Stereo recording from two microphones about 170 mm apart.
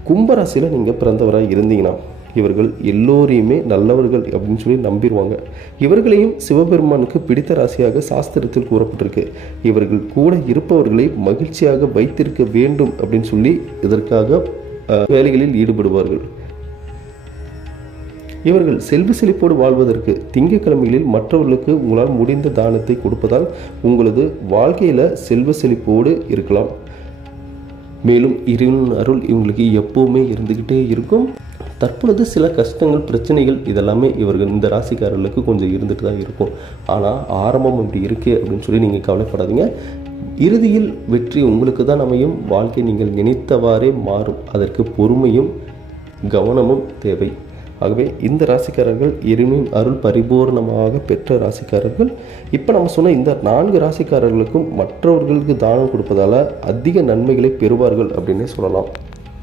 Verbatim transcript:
கும்பராசியில் நீங்கள் பிறந்தவராக இருந்தீங்கன்னா இவர்கள் எல்லோரையுமே நல்லவர்கள் அப்படின்னு சொல்லி நம்பிடுவாங்க. இவர்களையும் சிவபெருமானுக்கு பிடித்த ராசியாக சாஸ்திரத்தில் கூறப்பட்டிருக்கு. இவர்கள் கூட இருப்பவர்களை மகிழ்ச்சியாக வைத்திருக்க வேண்டும் அப்படின்னு சொல்லி இதற்காக வேலைகளில் ஈடுபடுவார்கள். இவர்கள் செல்வ செழிப்போடு வாழ்வதற்கு திங்கட்கிழமைகளில் மற்றவர்களுக்கு உங்களால் முடிந்த தானத்தை கொடுப்பதால் உங்களது வாழ்க்கையில் செல்வ செழிப்போடு இருக்கலாம். மேலும் இறைவனின் அருள் இவங்களுக்கு எப்போவுமே இருந்துக்கிட்டே இருக்கும். தற்பொழுது சில கஷ்டங்கள் பிரச்சனைகள் இதெல்லாமே இவர்கள் இந்த ராசிக்காரர்களுக்கு கொஞ்சம் இருந்துட்டு தான் இருக்கும். ஆனால் ஆரம்பம் இப்படி இருக்குது அப்படின்னு சொல்லி நீங்கள் கவலைப்படாதீங்க. இறுதியில் வெற்றி உங்களுக்கு தான் அமையும். வாழ்க்கை நீங்கள் நினைத்தவாறே மாறும். அதற்கு பொறுமையும் கவனமும் தேவை. ஆகவே இந்த ராசிக்காரர்கள் இறைவனின் அருள் பரிபூர்ணமாக பெற்ற ராசிக்காரர்கள். இப்போ நம்ம சொன்ன இந்த நான்கு ராசிக்காரர்களுக்கும் மற்றவர்களுக்கு தானம் கொடுப்பதால் அதிக நன்மைகளை பெறுவார்கள் அப்படின்னே சொல்லலாம்.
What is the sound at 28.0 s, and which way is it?
A man's voice, 30° right (ahead or behind).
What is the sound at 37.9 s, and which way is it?
Speech, 15° right (ahead or behind).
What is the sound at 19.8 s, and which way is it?
A man's voice, 40° right (ahead or behind).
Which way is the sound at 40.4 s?
25° right (ahead or behind).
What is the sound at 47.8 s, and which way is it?
Speech, 40° right (ahead or behind).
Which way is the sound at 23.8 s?
40° right (ahead or behind).